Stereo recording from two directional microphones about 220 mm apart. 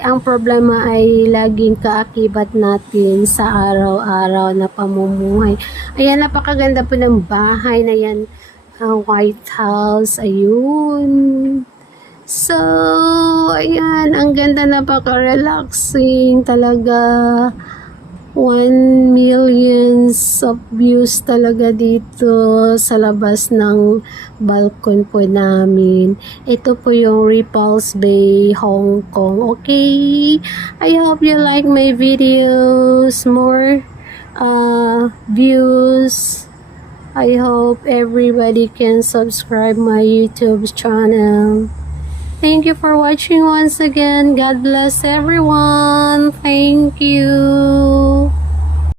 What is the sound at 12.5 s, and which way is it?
Speech, 15° right (ahead or behind).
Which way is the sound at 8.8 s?
30° right (ahead or behind).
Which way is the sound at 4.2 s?
15° right (ahead or behind).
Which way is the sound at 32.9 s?
15° right (ahead or behind).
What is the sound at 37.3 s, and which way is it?
Speech, 15° right (ahead or behind).